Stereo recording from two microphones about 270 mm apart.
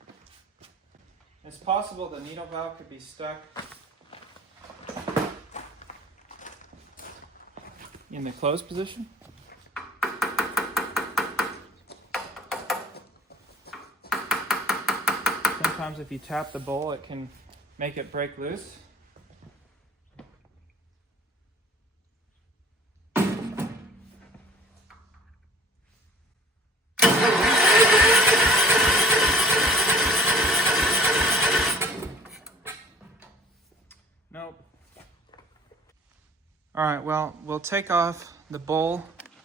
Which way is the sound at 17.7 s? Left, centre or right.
Right.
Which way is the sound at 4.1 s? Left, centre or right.
Left.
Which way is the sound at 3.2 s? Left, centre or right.
Centre.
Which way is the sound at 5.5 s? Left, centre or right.
Left.